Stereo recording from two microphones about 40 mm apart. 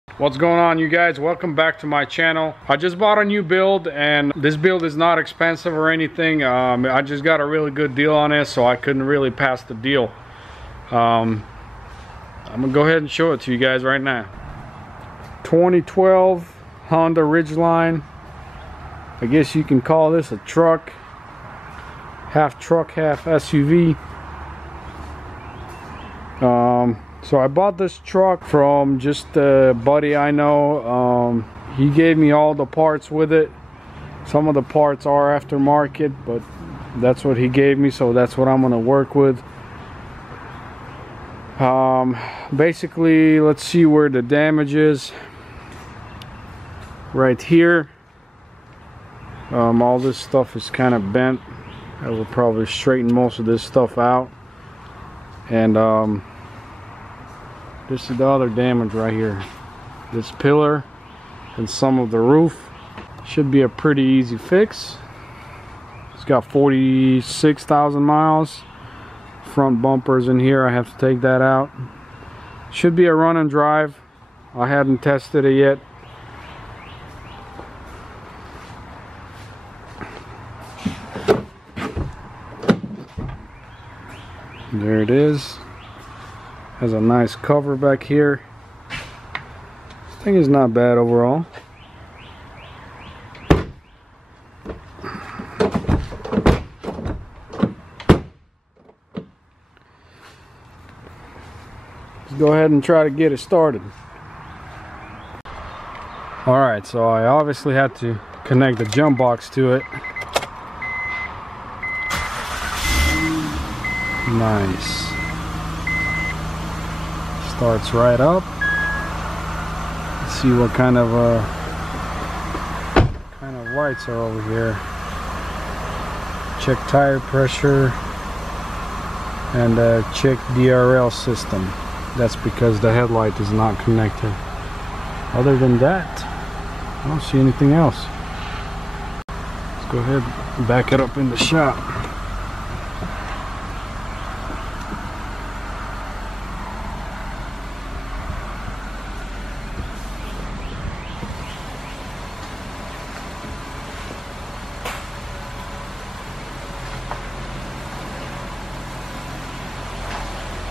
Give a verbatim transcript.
What's going on, you guys? Welcome back to my channel. I just bought a new build, and this build is not expensive or anything. um, I just got a really good deal on it, so I couldn't really pass the deal. um, I'm gonna go ahead and show it to you guys right now. twenty twelve Honda Ridgeline. I guess you can call this a truck, half truck, half S U V. Um, so I bought this truck from just a buddy I know. Um, he gave me all the parts with it. Some of the parts are aftermarket, but that's what he gave me, so that's what I'm gonna work with. Um, basically, let's see where the damage is. Right here. Um, all this stuff is kind of bent. I will probably straighten most of this stuff out. And um, this is the other damage right here. This pillar and some of the roof. Should be a pretty easy fix. It's got forty-six thousand miles. Front bumpers in here, I have to take that out. Should be a run and drive. I hadn't tested it yet. There it is. Has a nice cover back here. This thing is not bad overall. Let's go ahead and try to get it started. Alright, so I obviously had to connect the jump box to it. Nice. Starts right up. Let's see what kind of uh, kind of lights are over here. Check tire pressure and uh, check D R L system. That's because the headlight is not connected. Other than that, I don't see anything else. Let's go ahead and back it up in the shop.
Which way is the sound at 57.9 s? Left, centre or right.
Centre.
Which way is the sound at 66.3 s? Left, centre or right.
Centre.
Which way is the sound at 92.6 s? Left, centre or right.
Centre.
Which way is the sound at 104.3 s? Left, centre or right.
Centre.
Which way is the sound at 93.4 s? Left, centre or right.
Centre.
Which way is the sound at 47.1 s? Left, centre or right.
Centre.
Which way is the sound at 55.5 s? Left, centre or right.
Centre.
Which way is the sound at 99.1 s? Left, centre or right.
Right.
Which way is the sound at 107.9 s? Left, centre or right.
Centre.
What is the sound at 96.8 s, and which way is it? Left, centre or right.
Door, centre.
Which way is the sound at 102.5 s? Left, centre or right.
Centre.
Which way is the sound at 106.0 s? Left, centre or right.
Centre.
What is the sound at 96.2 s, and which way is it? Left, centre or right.
Thunk, right.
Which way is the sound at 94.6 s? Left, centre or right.
Centre.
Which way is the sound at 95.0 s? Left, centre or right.
Centre.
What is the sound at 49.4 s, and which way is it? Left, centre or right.
Speech, centre.